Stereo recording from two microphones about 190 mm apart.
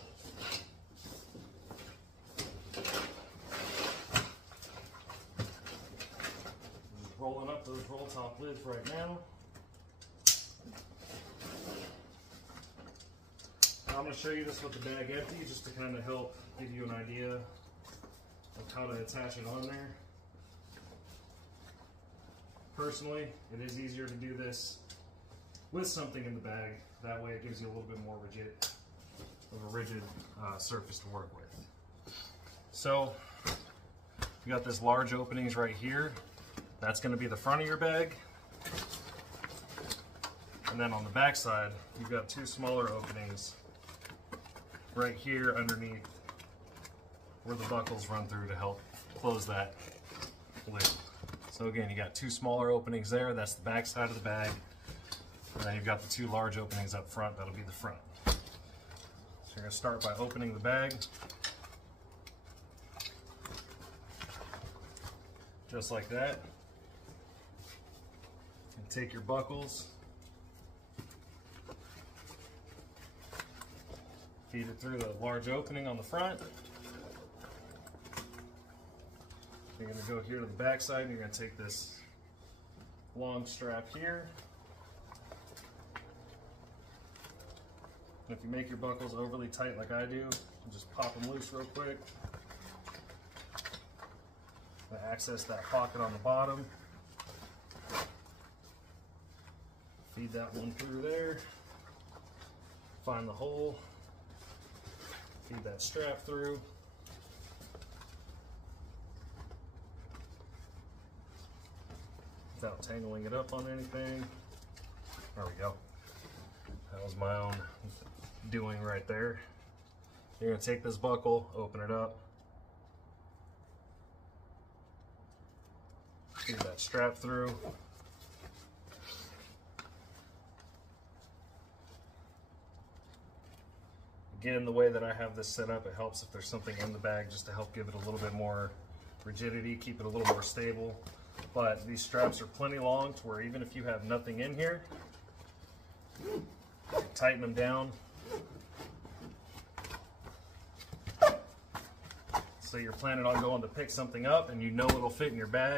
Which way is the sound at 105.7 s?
30° right (ahead or behind).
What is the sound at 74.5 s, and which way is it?
Speech, centre (ahead or behind).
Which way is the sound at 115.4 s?
15° right (ahead or behind).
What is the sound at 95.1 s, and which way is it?
Speech, 25° right (ahead or behind).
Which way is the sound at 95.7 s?
10° right (ahead or behind).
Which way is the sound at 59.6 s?
10° right (ahead or behind).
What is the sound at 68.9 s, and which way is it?
Speech, 10° left (ahead or behind).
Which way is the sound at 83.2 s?
30° right (ahead or behind).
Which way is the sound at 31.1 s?
5° right (ahead or behind).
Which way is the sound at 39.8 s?
10° left (ahead or behind).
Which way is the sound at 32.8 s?
Centre (ahead or behind).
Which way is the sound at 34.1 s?
Centre (ahead or behind).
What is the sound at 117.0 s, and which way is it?
Speech, centre (ahead or behind).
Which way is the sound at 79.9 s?
15° right (ahead or behind).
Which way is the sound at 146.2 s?
Centre (ahead or behind).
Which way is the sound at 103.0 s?
25° right (ahead or behind).